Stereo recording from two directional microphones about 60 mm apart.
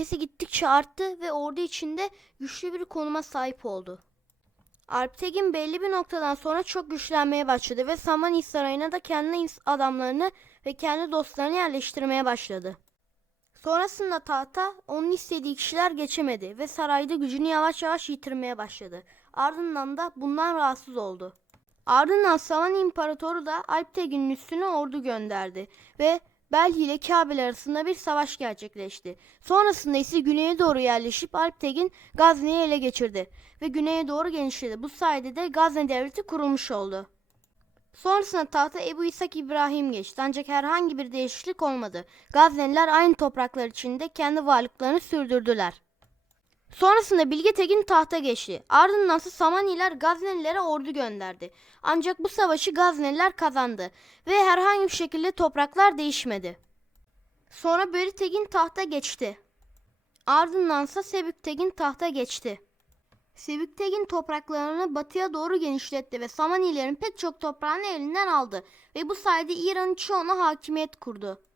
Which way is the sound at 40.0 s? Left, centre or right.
Right.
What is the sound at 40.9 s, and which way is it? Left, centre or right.
Speech, right.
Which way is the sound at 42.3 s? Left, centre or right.
Right.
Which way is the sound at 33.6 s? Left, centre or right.
Centre.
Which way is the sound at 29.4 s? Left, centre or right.
Right.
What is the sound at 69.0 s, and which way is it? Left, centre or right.
Speech, centre.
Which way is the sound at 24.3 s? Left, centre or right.
Centre.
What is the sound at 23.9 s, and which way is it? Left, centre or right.
Speech, right.